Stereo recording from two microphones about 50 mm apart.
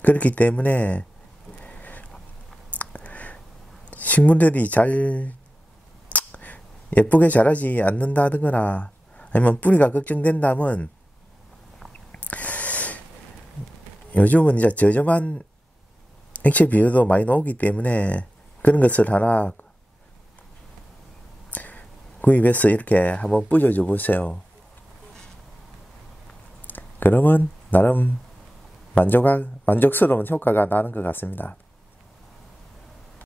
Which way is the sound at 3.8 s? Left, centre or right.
Left.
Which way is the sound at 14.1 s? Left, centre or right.
Left.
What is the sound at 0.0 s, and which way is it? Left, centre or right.
Speech, left.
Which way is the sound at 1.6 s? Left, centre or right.
Left.